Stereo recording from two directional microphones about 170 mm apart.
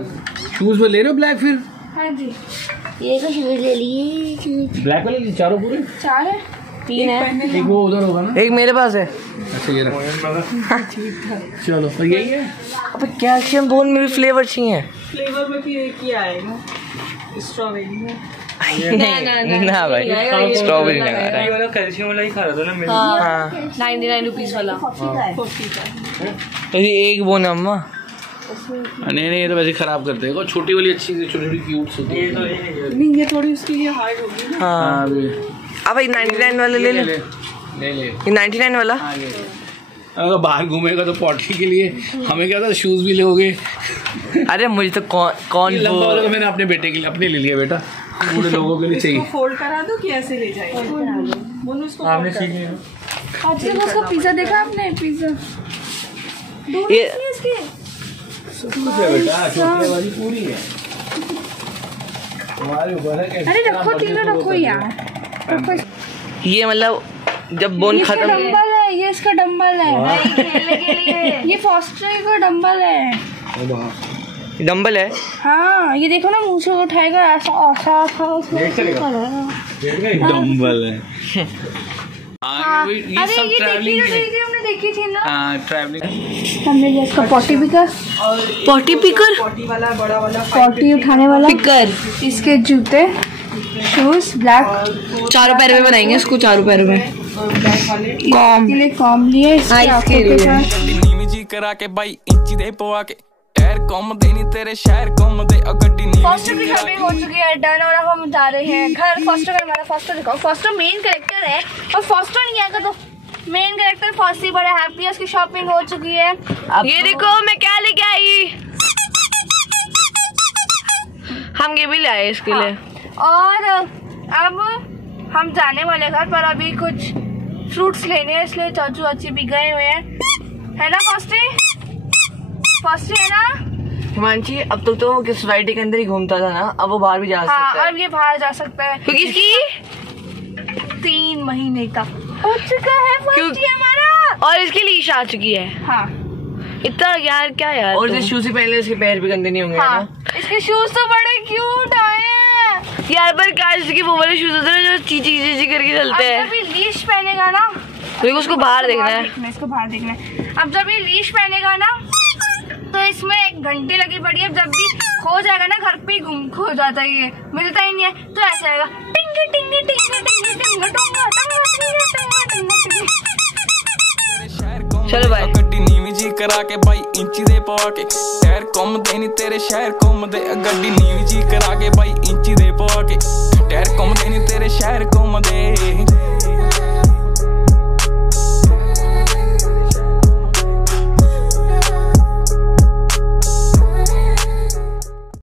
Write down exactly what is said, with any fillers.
Shoes में ले रहे हो ब्लैक फिर? हाँ जी, ये तो शूज ले लिए। ब्लैक वाले चारों पूरे? चार है, तीन है, एक वो उधर होगा ना, एक मेरे पास है। अच्छा ये रखो। चलो तो यही है। अब कैल्शियम बोन में भी फ्लेवर चाहिए। फ्लेवर में फिर एक ही आएगा स्ट्रॉबेरी में। नहीं ना भाई, स्ट्रॉबेरी नहीं आ रहा है। ये वाला कैल्शियम वाला ही खा रहा था ना मैं। हाँ नाइन्टी नाइन रुपीस वाला। ये एक बोन अम्मा। नहीं नहीं, ये तो वैसे खराब करते हैं। छोटी वाली अच्छी, छोटी छोटी क्यूट होती है। नहीं ये थोड़ी उसके लिए हार्ड होगी ना। हाँ अब भाई नाइन्टी नाइन वाले ले ले ले ले ले ये नाइन्टी नाइन वाला। अगर बाहर घूमेगा तो पॉटी के लिए हमें क्या था, शूज भी लोगे। अरे मुझे तो कौन कौन लंबा वाला तो मैंने अपने बेटे के लिए अपने ले लिया बेटा, पूरे लोगों के लिए चाहिए। फोल्ड करा दो कि ऐसे ले जाएगा? आपने सीख लिया। अच्छा उसका पिज्जा देखा आपने? पिज्जा ये बेटा छोटे वाली पूरी है हमारे ऊपर है। अरे रखो, तीनों रखो यार। ये मतलब जब बोन खत्म, डंबल है ये, इसका डंबल है खेलने के लिए। ये फॉस्टर का डंबल है। डंबल है हाँ, ये देखो ना मुंह से उठाएगा ऐसा ऐसा ऐसा डंबल है। हाँ, ये अरे सब ये देखी हमने देखी थी ना। हाँ ट्रैवलिंग हमने इसका potty picker, potty picker potty वाला बड़ा वाला पॉटी उठाने वाला पिकर। इसके जूते शूज ब्लैक, चारों पैरों में बनाएंगे इसको, चारों पैरों में। कॉम के लिए कॉम लिए करा के भाई इंची दे पवा के टायर कॉम दे नहीं तेरे शहर कॉम दे अगड्डी नहीं। फॉस्टर की शॉपिंग हो चुकी है डन, और अब हम जा रहे हैं घर। फॉस्टर का हमारा फॉस्टर दिखाओ। फॉस्टर मेन कैरेक्टर है और फॉस्टर नहीं आएगा तो मेन कैरेक्टर फॉस्टी बड़ा हैप्पी है, उसकी शॉपिंग हो चुकी है। ये देखो मैं क्या लेके आई, हम ये भी ले आए इसके लिए। और अब हम जाने वाले घर पर, अभी कुछ फ्रूट्स लेने हैं इसलिए चाचू चाची भी गए हुए हैं, है ना फॉस्टी? फॉस्टी है ना हिमांशी? अब तक तो, तो किस सोसाइटी के अंदर ही घूमता था ना, अब वो बाहर भी जा हाँ, सकता है। अब ये बाहर जा सकता है क्योंकि इसकी तीन महीने का हो चुका है फॉस्टी हमारा, और इसकी लीश आ चुकी है। हाँ इतना यार क्या यार। और इस शूज से पहले इसके पैर भी गंदे नहीं होंगे हाँ, ना? इसके शूज तो बड़े क्यूट आए हैं यार, पर काश के वो वाले शूज होते हैं जो चीची चीची करके चलते हैं। जब ये लीश पहनेगा ना, तो उसको बाहर देखना है, इसको बाहर देखना है। अब जब ये लीश पहनेगा ना तो इसमें एक घंटे लगी पड़ी है। जब भी खो जाएगा ना, घर पे घूम खो जाता है, ये मिलता ही नहीं है, तो ऐसा आएगा टिंग टिंग टिंग टिंग टिंग टिंग टोंगा टंगा टंगा टंगा। चलो भाई गड्डी नीवी जी करा के भाई इंची दे पवा के टायर कॉम दे नहीं तेरे शहर कॉम दे गड्डी नीवी जी करा के भाई इंची दे पवा के टायर कॉम दे नहीं तेरे शहर कॉम दे।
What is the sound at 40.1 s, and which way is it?
A man's voice, 40° right (ahead or behind).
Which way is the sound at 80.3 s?
35° right (ahead or behind).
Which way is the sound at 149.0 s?
15° right (ahead or behind).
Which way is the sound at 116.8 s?
5° left (ahead or behind).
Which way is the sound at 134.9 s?
20° right (ahead or behind).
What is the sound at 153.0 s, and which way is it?
A man's voice, 10° left (ahead or behind).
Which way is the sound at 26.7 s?
40° right (ahead or behind).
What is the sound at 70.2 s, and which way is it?
Speech, 30° right (ahead or behind).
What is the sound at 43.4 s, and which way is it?
Speech, 70° right (ahead or behind).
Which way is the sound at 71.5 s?
75° right (ahead or behind).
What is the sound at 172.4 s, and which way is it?
Squeak, 15° right (ahead or behind).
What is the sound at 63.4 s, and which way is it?
A woman's voice, 90° right.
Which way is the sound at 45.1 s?
25° right (ahead or behind).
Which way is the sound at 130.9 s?
10° right (ahead or behind).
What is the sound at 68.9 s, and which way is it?
A woman's voice, 90° right.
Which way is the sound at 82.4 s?
25° right (ahead or behind).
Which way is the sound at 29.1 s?
40° right (ahead or behind).